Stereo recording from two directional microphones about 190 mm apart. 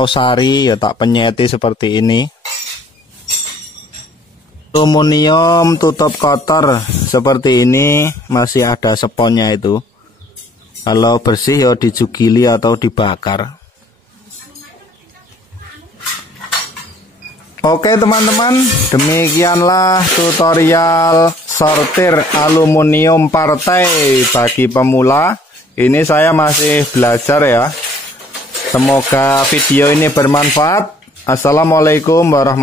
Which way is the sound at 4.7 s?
25° left (ahead or behind).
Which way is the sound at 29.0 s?
15° left (ahead or behind).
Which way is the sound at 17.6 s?
20° left (ahead or behind).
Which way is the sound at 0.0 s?
25° left (ahead or behind).